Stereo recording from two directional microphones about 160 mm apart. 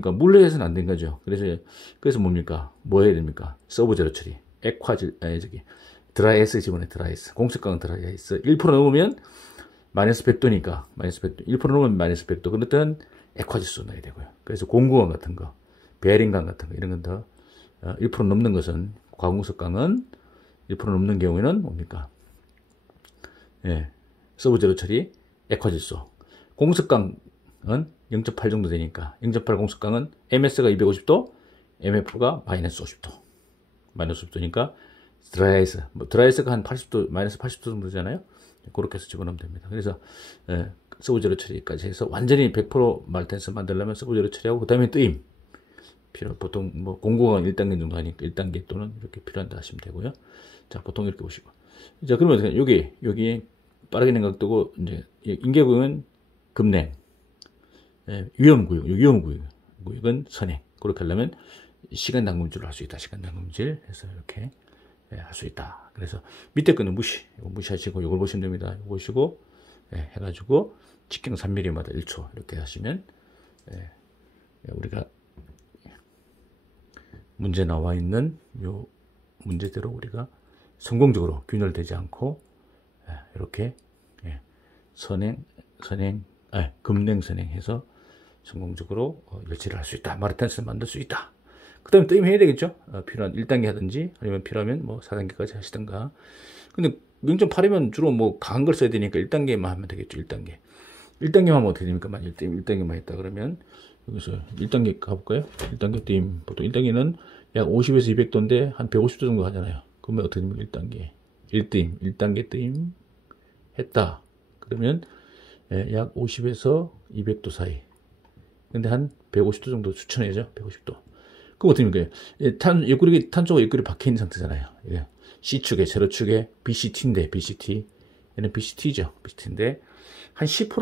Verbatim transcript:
그러니까 물레해서는 안 된 거죠. 그래서 그래서 뭡니까? 뭐 해야 됩니까? 서브 제로 처리, 액화질, 아니 저기 드라이아이스 집어넣어. 드라이아이스, 공습강 드라이아이스 일 퍼센트 넘으면 마이너스 백 도니까 마이너스 백 도, 일 퍼센트 넘으면 마이너스 백 도. 그럴 때는 액화질소 넣어야 되고요. 그래서 공구강 같은 거, 베어링강 같은 거 이런 건 더 일 퍼센트 넘는 것은 과공습강은 일 퍼센트 넘는 경우에는 뭡니까? 예, 서브 제로 처리, 액화질소. 공습강은 영 점 팔 정도 되니까 영 점 팔 공습강은 엠에스가 이백오십 도, 엠에프가 마이너스 오십 도. 마이너스 오십 도니까 드라이아이스, 뭐 드라이아이스가 한 팔십 도, 마이너스 팔십 도 정도 되잖아요. 그렇게 해서 집어넣으면 됩니다. 그래서 예, 서브 제로 처리까지 해서 완전히 백 퍼센트 말텐스 만들려면 서브 제로 처리하고 그 다음에 뜨임 필요. 보통 뭐 공구강은 일 단계 정도 하니까 일 단계 또는 이렇게 필요한다 하시면 되고요. 자, 보통 이렇게 보시고. 자, 그러면 여기 여기 빠르게 냉각되고 이제 인계구역은 급냉, 예, 위험구역, 위험구역, 구역은 선행. 그렇게 하려면 시간 당금질을 할 수 있다. 시간 당금질 해서 이렇게 예, 할 수 있다. 그래서 밑에 거는 무시, 이거 무시하시고 이걸 보시면 됩니다. 이거 보시고 예, 해가지고 직경 삼 밀리미터마다 일 초 이렇게 하시면 예, 우리가 문제 나와 있는 요 문제대로 우리가 성공적으로 균열되지 않고 예, 이렇게 예, 선행, 선행, 아, 급냉 선행해서 성공적으로 어, 열치를 할 수 있다. 마르텐스를 만들 수 있다. 그 다음에 뜨임 해야 되겠죠. 어, 필요한 일 단계 하든지 아니면 필요하면 뭐 사 단계까지 하시든가. 근데 영 점 팔이면 주로 뭐 강한 걸 써야 되니까 일 단계만 하면 되겠죠. 일 단계. 일 단계만 하면 어떻게 됩니까? 만약 일 단계만 했다 그러면 여기서 일 단계 가볼까요? 일 단계 뜨임. 보통 일 단계는 약 오십에서 이백 도인데 한 백오십 도 정도 하잖아요. 그러면 어떻게 됩니까? 일 단계. 일 뜨임. 일 단계 뜨임 했다. 그러면 예, 약 오십에서 이백 도 사이. 근데 한 백오십 도 정도 추천해야죠. 백오십 도. 그럼 어떻게 됩니까? 예, 탄, 옆구리, 탄소가 옆구리 박혀있는 상태잖아요. 예. C축에, 세로축에 비씨티인데, 비씨티. 얘는 비씨티죠. 비씨티인데, 한 십 퍼센트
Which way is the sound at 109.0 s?
35° right (ahead or behind).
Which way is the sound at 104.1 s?
30° right (ahead or behind).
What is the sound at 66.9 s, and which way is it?
Speech, 15° left (ahead or behind).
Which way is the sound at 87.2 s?
35° left (ahead or behind).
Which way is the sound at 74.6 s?
50° left (ahead or behind).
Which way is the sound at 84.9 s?
25° left (ahead or behind).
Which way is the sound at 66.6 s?
5° left (ahead or behind).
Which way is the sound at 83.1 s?
15° right (ahead or behind).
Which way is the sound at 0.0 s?
25° left (ahead or behind).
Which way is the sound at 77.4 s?
5° right (ahead or behind).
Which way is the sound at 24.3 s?
25° left (ahead or behind).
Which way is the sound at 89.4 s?
15° right (ahead or behind).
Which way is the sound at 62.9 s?
5° right (ahead or behind).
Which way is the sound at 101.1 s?
20° right (ahead or behind).